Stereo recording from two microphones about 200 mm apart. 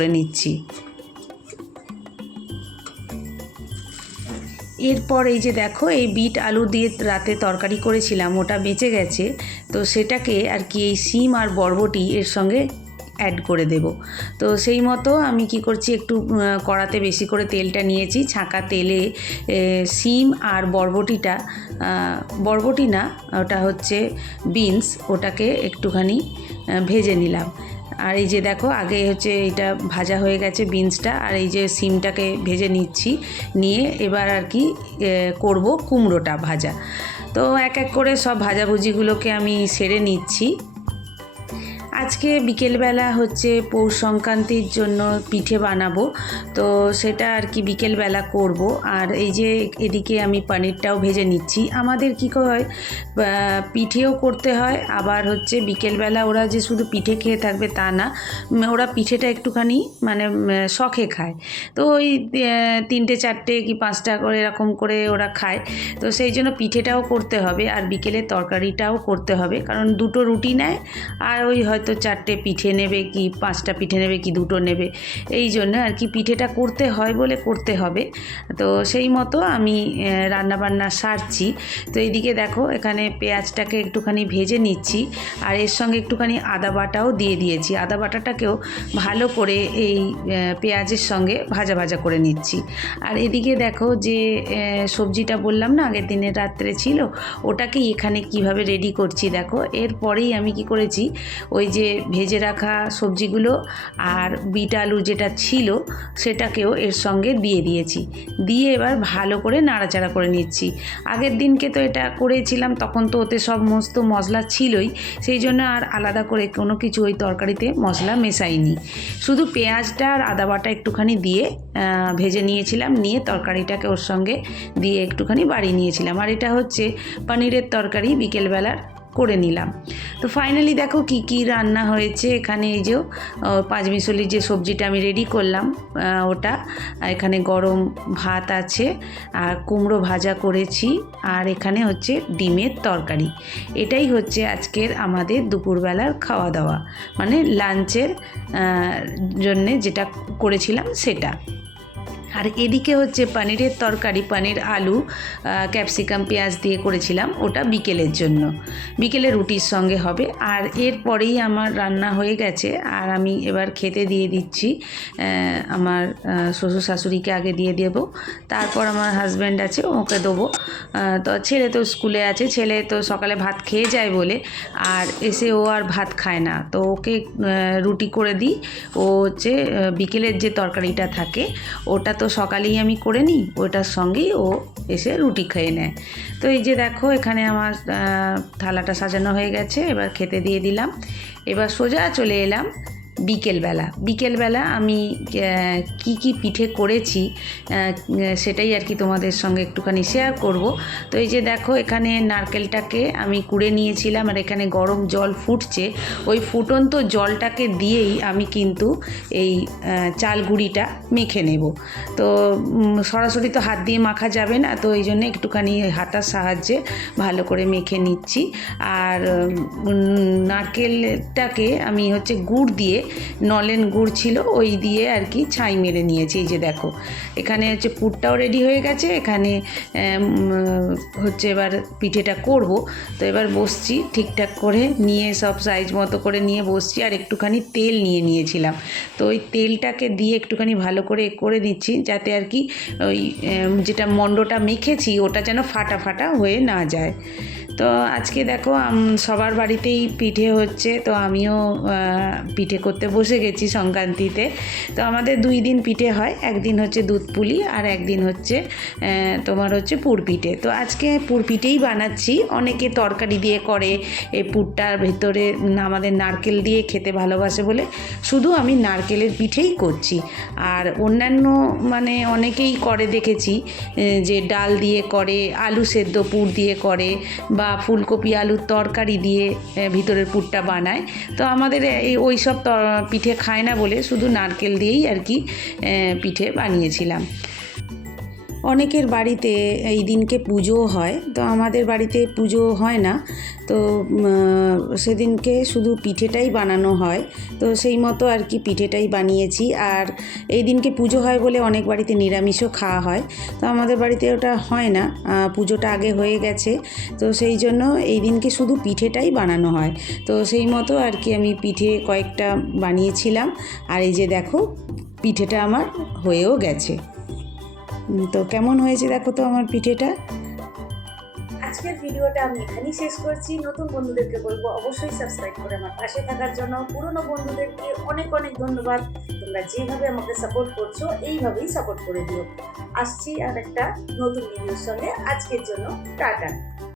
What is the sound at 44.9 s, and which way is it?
Speech, 30° left (ahead or behind).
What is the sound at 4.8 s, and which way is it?
Speech, 10° left (ahead or behind).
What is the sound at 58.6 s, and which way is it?
Speech, centre (ahead or behind).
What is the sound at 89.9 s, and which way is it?
Speech, 10° left (ahead or behind).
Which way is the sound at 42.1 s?
15° left (ahead or behind).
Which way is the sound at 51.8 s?
30° left (ahead or behind).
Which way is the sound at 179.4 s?
5° left (ahead or behind).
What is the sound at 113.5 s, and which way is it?
Speech, 30° left (ahead or behind).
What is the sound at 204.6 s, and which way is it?
Speech, 20° left (ahead or behind).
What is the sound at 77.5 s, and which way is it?
Speech, 25° left (ahead or behind).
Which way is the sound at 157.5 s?
10° left (ahead or behind).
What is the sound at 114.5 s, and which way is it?
A woman's voice, 10° left (ahead or behind).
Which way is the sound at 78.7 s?
10° left (ahead or behind).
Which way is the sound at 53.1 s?
15° left (ahead or behind).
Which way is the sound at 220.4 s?
10° left (ahead or behind).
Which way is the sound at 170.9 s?
10° left (ahead or behind).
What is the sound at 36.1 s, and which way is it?
Speech, 10° left (ahead or behind).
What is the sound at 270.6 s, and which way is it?
A woman's voice, 20° left (ahead or behind).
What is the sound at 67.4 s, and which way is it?
Speech, 10° left (ahead or behind).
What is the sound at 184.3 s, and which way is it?
A woman's voice, 20° left (ahead or behind).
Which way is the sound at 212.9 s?
10° left (ahead or behind).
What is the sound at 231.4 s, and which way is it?
Speech, 10° left (ahead or behind).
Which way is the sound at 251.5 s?
40° left (ahead or behind).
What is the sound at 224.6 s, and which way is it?
Speech, 10° left (ahead or behind).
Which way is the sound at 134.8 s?
5° left (ahead or behind).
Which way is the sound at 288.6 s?
15° left (ahead or behind).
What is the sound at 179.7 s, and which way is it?
A woman's voice, 5° left (ahead or behind).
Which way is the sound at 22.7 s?
10° left (ahead or behind).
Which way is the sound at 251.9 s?
15° left (ahead or behind).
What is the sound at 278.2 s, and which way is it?
A woman's voice, 10° left (ahead or behind).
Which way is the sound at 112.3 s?
5° left (ahead or behind).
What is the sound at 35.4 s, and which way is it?
Speech, 35° left (ahead or behind).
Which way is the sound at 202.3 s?
10° left (ahead or behind).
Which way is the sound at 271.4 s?
30° left (ahead or behind).